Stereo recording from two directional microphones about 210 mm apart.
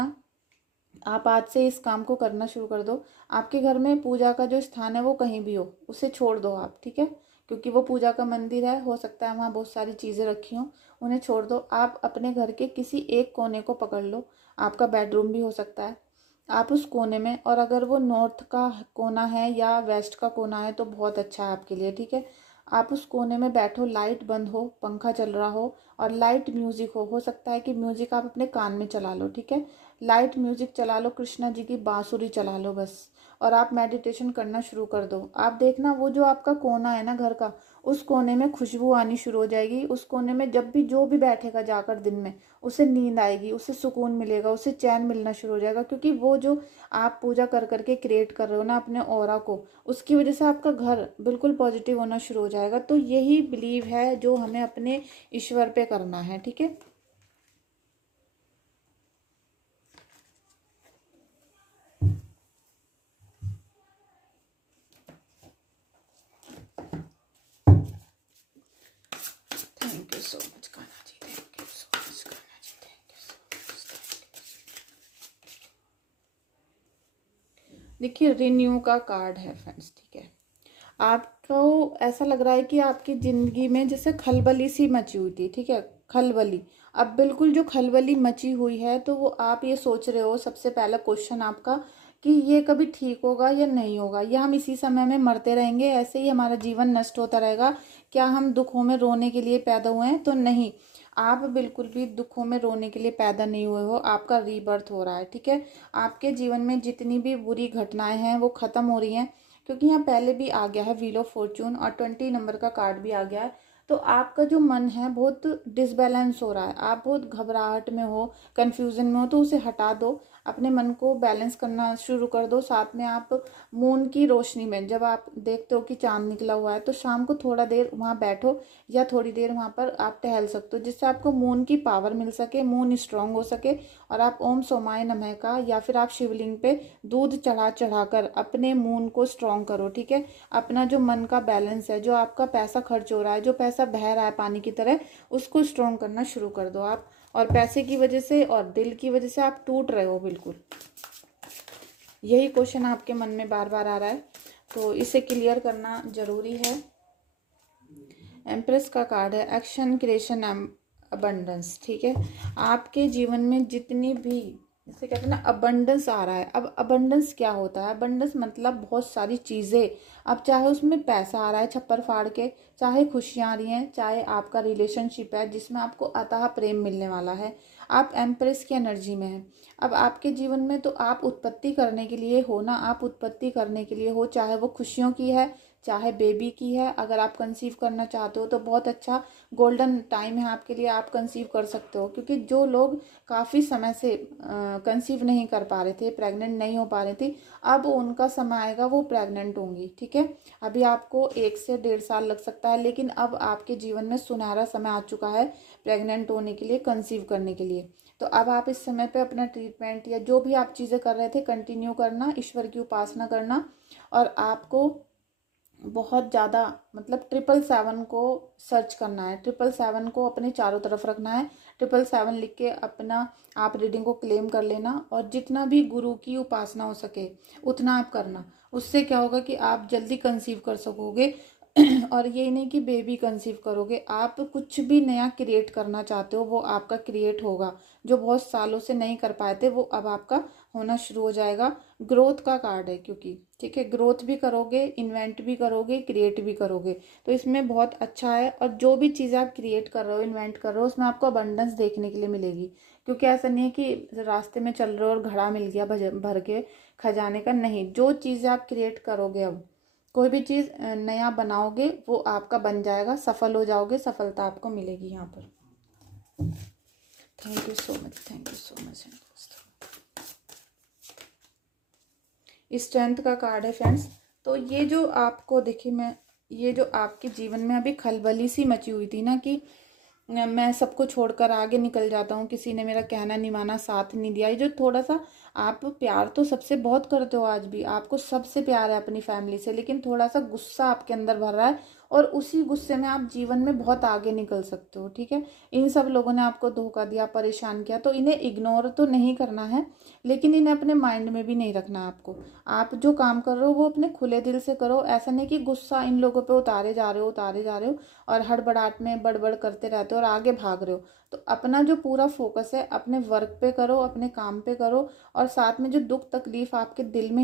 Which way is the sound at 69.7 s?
40° right (ahead or behind).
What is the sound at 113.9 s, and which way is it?
A woman's voice, 35° right (ahead or behind).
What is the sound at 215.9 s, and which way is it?
Speech, 40° right (ahead or behind).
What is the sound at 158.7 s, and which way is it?
Speech, 45° right (ahead or behind).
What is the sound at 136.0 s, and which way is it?
A woman's voice, 35° right (ahead or behind).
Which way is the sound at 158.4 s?
45° right (ahead or behind).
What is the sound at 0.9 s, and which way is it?
Speech, 40° right (ahead or behind).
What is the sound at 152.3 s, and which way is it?
Speech, 45° right (ahead or behind).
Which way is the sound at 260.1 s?
35° right (ahead or behind).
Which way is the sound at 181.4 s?
40° right (ahead or behind).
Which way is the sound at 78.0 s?
45° right (ahead or behind).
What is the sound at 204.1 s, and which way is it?
Speech, 40° right (ahead or behind).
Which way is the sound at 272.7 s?
45° right (ahead or behind).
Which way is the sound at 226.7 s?
40° right (ahead or behind).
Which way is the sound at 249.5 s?
40° right (ahead or behind).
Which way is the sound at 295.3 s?
35° right (ahead or behind).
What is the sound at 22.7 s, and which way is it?
Speech, 35° right (ahead or behind).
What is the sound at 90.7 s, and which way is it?
Speech, 40° right (ahead or behind).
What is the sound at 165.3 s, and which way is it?
Speech, 45° right (ahead or behind).